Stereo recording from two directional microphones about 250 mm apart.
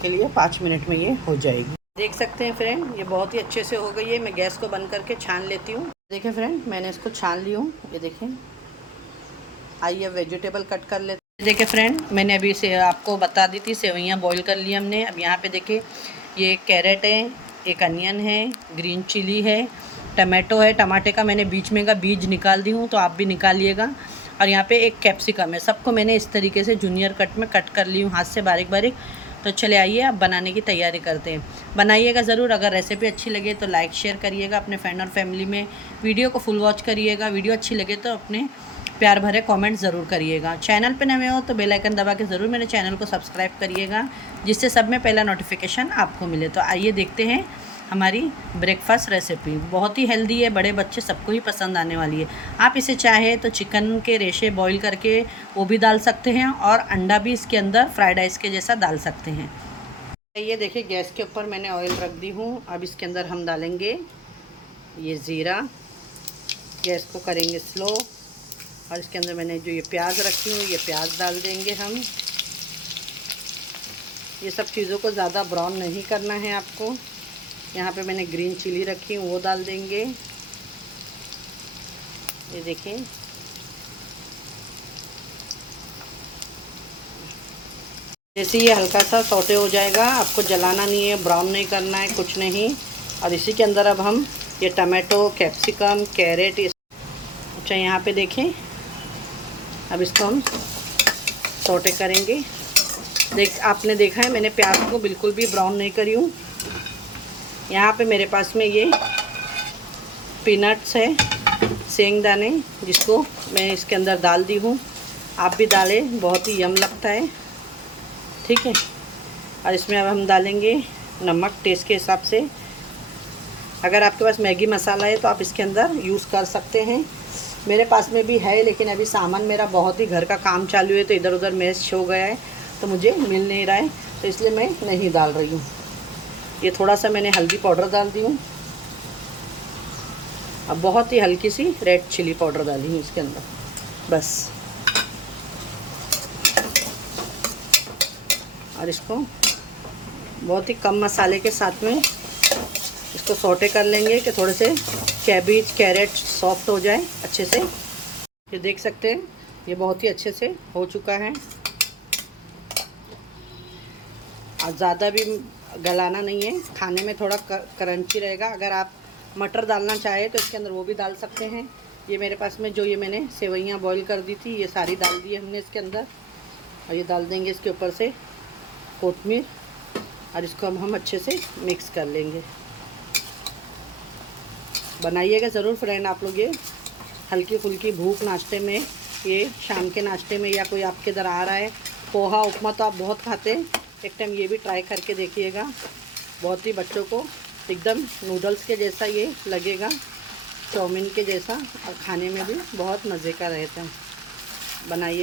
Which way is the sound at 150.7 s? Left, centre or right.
Centre.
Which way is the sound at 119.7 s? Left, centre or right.
Centre.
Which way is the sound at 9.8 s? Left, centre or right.
Centre.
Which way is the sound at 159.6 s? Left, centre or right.
Centre.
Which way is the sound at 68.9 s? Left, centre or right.
Centre.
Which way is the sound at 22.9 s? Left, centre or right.
Centre.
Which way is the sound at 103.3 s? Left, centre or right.
Centre.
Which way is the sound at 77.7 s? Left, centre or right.
Centre.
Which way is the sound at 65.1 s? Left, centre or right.
Centre.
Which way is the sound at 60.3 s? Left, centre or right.
Centre.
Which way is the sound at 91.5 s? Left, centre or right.
Centre.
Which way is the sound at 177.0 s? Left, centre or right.
Centre.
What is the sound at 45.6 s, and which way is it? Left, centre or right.
Speech, centre.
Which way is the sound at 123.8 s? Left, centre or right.
Centre.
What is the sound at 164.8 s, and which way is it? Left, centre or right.
Speech, centre.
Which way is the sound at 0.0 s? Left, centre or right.
Centre.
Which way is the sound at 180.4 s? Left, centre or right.
Centre.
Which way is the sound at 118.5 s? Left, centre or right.
Centre.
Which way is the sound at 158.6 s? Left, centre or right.
Centre.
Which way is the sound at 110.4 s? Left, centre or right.
Centre.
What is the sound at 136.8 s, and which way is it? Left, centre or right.
Speech, centre.